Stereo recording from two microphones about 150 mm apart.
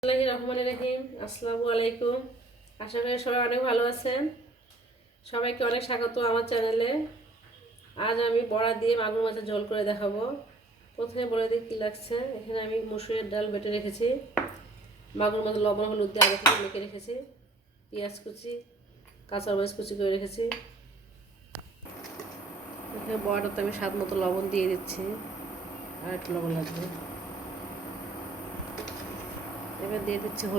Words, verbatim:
বিসমিল্লাহিররহমানিররহিম। আসসালামু আলাইকুম। আশা করি সবাই অনেক ভালো আছেন। সবাইকে অনেক স্বাগত আমার চ্যানেলে। আজ আমি বড়া দিয়ে মাগুর মাছের ঝোল করে দেখাবো। প্রথমে বলে দিই কী লাগছে। এখানে আমি মসুরের ডাল বেটে রেখেছি, মাগুর মাছ লবণ হলুদ দিয়ে আগে থেকে মেখে রেখেছি, পেঁয়াজ কুচি কাঁচা মরিচ কুচি করে রেখেছি। এখানে বড়াটাতে আমি স্বাদ মতো লবণ দিয়ে দিচ্ছি, আর একটু লবণ লাগবে। এবার দিয়ে দিচ্ছি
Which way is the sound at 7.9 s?
35° left (ahead or behind).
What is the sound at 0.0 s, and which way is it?
A woman's voice, 40° left (ahead or behind).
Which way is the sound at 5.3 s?
40° left (ahead or behind).